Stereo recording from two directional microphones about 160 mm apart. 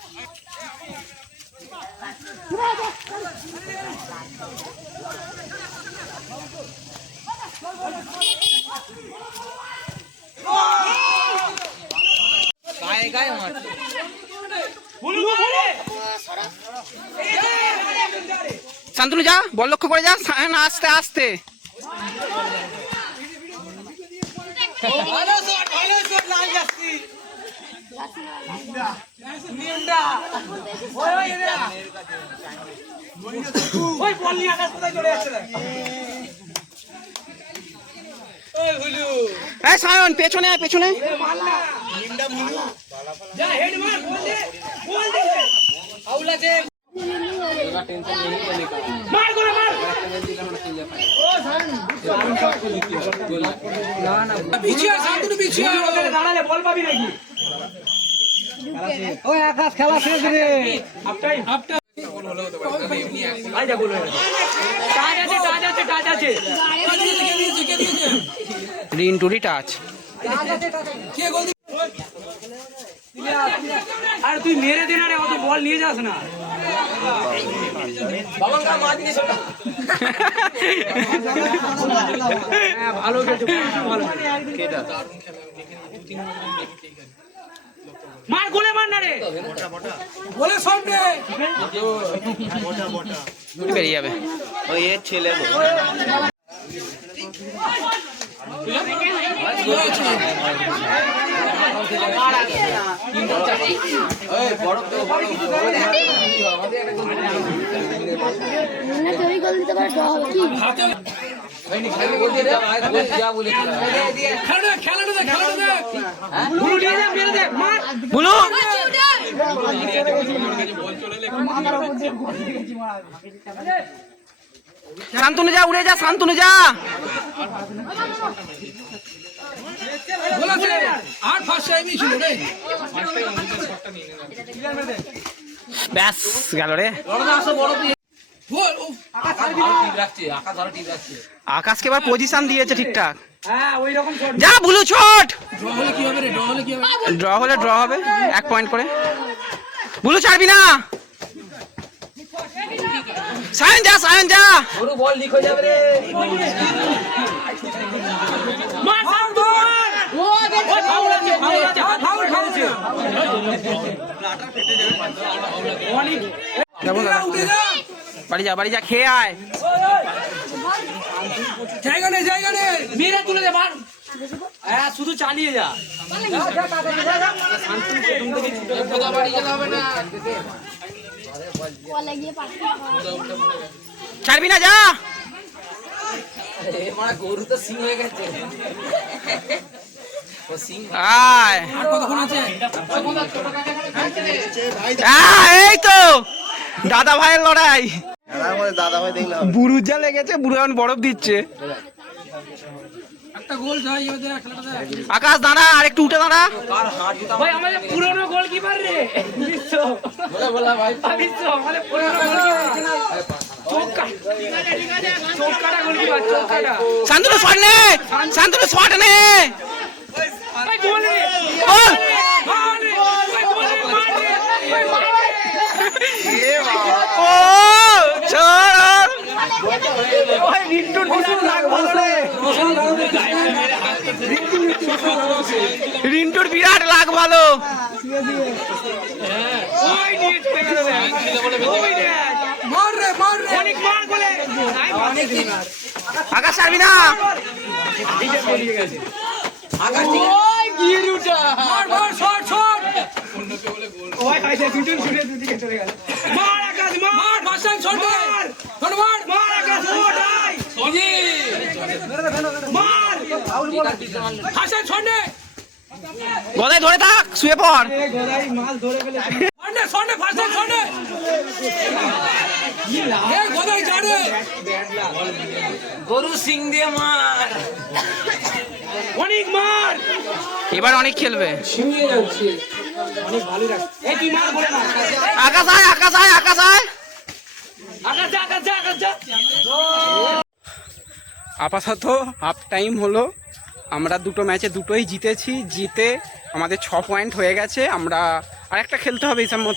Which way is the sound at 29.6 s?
Centre (ahead or behind).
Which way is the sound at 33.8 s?
15° left (ahead or behind).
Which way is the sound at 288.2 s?
45° right (ahead or behind).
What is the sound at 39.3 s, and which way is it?
A man's voice, 20° right (ahead or behind).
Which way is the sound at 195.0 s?
5° right (ahead or behind).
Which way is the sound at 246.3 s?
15° right (ahead or behind).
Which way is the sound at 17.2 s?
70° right (ahead or behind).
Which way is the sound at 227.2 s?
Centre (ahead or behind).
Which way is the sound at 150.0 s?
5° right (ahead or behind).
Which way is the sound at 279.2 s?
40° right (ahead or behind).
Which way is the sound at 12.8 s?
40° right (ahead or behind).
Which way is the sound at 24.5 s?
40° right (ahead or behind).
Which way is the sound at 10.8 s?
65° right (ahead or behind).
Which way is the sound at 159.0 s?
20° left (ahead or behind).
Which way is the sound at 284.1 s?
75° right (ahead or behind).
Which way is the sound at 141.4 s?
20° right (ahead or behind).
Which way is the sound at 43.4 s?
55° right (ahead or behind).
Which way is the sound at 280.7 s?
5° right (ahead or behind).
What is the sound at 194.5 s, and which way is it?
Speech, 70° right (ahead or behind).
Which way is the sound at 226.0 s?
Centre (ahead or behind).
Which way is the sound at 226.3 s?
20° right (ahead or behind).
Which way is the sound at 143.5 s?
90° right.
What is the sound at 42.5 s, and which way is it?
Speech, 40° right (ahead or behind).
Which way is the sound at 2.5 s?
10° right (ahead or behind).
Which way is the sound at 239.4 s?
45° right (ahead or behind).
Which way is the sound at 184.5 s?
5° right (ahead or behind).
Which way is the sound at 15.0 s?
45° right (ahead or behind).